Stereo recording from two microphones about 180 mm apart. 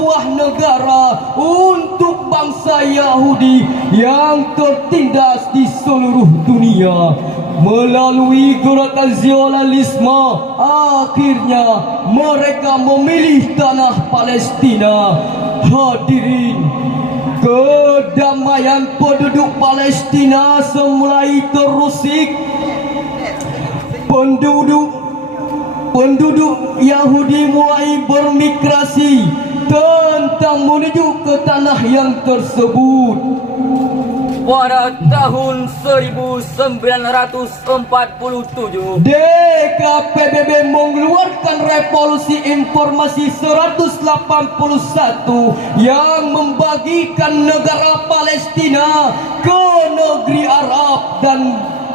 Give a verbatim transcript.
sebuah negara untuk bangsa Yahudi yang tertindas di seluruh dunia. Melalui gerakan Zionisme, akhirnya mereka memilih tanah Palestina. Hadirin, kedamaian penduduk Palestina semulai terusik. Penduduk penduduk Yahudi mulai bermigrasi tentang menuju ke tanah yang tersebut. Pada tahun seribu sembilan ratus empat puluh tujuh, D K P B B mengeluarkan revolusi informasi seratus delapan puluh satu yang membagikan negara Palestina ke negeri Arab dan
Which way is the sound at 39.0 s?
40° right (ahead or behind).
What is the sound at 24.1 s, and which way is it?
Speech, 40° right (ahead or behind).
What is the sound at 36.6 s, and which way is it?
Music, 15° left (ahead or behind).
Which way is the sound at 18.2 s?
40° right (ahead or behind).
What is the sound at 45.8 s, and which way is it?
A man's voice, 40° right (ahead or behind).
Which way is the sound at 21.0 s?
40° right (ahead or behind).